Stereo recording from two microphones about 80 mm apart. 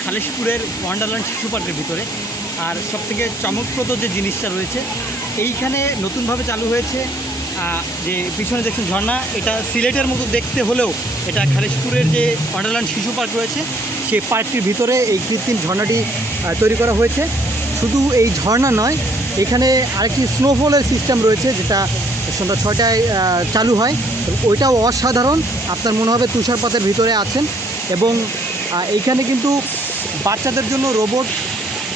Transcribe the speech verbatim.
খালেশপুরের Wonderland শিশু পার্কের ভিতরে। আর সবথেকে চমকপ্রদ যে জিনিসটা রয়েছে এইখানে নতুনভাবে চালু হয়েছে যে পিছনে দেখছেন ঝর্ণা, এটা সিলেটের মতো দেখতে হলেও এটা খালেশপুরের যে ওয়ান্ডারল্যান্ড শিশু পার্ক রয়েছে সেই পার্কটির ভিতরে এই কৃত্রিম ঝর্ণাটি তৈরি করা হয়েছে। শুধু এই ঝর্ণা নয়, এখানে আরেকটি স্নোফলের সিস্টেম রয়েছে যেটা সন্ধ্যা ছয়টায় চালু হয়, ওইটাও অসাধারণ। আপনার মনে হবে তুষারপাতের ভিতরে আছেন। এবং এইখানে কিন্তু বাচ্চাদের জন্য রোবট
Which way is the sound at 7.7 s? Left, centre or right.
Left.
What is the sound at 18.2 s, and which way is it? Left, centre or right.
Speech, right.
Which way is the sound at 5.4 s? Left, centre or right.
Left.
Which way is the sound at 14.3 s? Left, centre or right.
Right.